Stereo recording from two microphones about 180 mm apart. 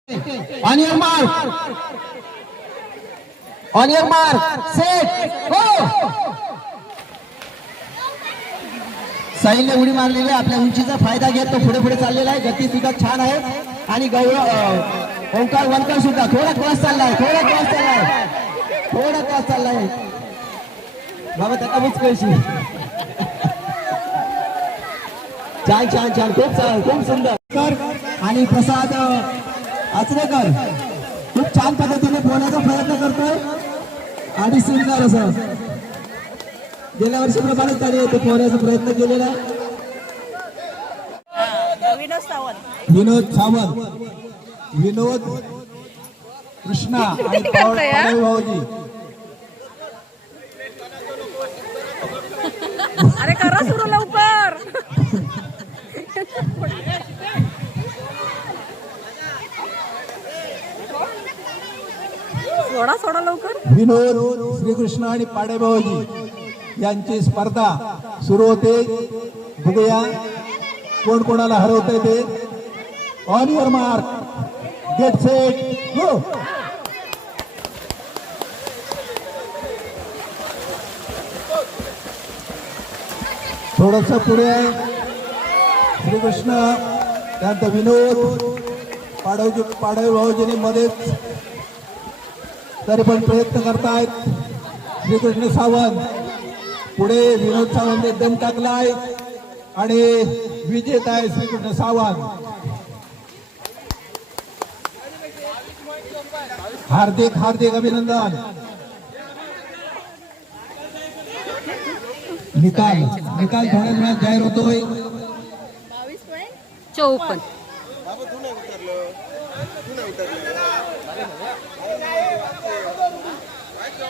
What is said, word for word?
ऑनियर mark ऑनियर mark set go साईलने उडी मारलेली आहे आपल्या उंचीचा फायदा घेत तो पुढे पुढे चाललेला आहे गती सुद्धा छान आहे आणि गौरव ओंकार वनकर सुद्धा थोडा क्रॉस चाललाय थोडा क्रॉस चाललाय थोडा क्रॉस चाललाय बाबा त्याला मुचकळशी छान छान छान खूप खूप सुंदर आणि प्रसाद आचरेकर खूप छान पद्धतीने बोलण्याचा प्रयत्न करतोय आणि सुंदर असं गेल्या वर्षीप्रमाणे त्याने ते पोहण्याचा प्रयत्न केलेला आहे विनोद सावंत विनोद कृष्णा आणि भाऊजी अरे करा सुरू लवकर सोडा सोडा लवकर विनोद श्रीकृष्ण आणि पाडेभाऊजी यांची स्पर्धा सुरू होते बघूया कोण कोणाला हरवते ते on your mark get set go थोडस पुढे श्रीकृष्ण त्यानंतर विनोद पाडवजी पाडवभाऊजींनी मध्येच तरी पण प्रयत्न करतायत श्रीकृष्ण सावंत पुढे विनोद सावंत दम टाकलाय आणि विजेत आहे श्रीकृष्ण सावंत हार्दिक हार्दिक अभिनंदन निकाल निकाल थोड्या वेळात जाहीर होतोय चौपन्न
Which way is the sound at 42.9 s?
30° right (ahead or behind).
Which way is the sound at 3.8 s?
Centre (ahead or behind).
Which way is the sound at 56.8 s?
55° left (ahead or behind).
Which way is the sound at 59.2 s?
60° left (ahead or behind).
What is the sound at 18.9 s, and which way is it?
Speech, 25° right (ahead or behind).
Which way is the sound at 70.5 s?
45° left (ahead or behind).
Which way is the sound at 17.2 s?
55° right (ahead or behind).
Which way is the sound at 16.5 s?
15° right (ahead or behind).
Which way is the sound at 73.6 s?
5° right (ahead or behind).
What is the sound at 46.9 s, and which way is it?
Speech, 5° left (ahead or behind).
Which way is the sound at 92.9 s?
15° right (ahead or behind).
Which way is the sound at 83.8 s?
20° right (ahead or behind).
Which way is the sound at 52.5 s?
30° right (ahead or behind).